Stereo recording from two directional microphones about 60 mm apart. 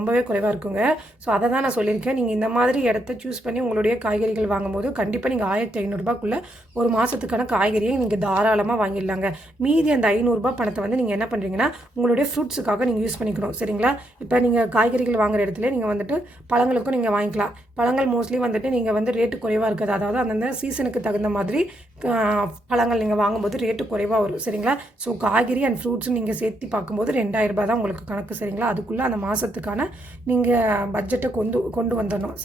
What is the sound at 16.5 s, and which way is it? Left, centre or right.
Speech, centre.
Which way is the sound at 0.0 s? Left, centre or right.
Right.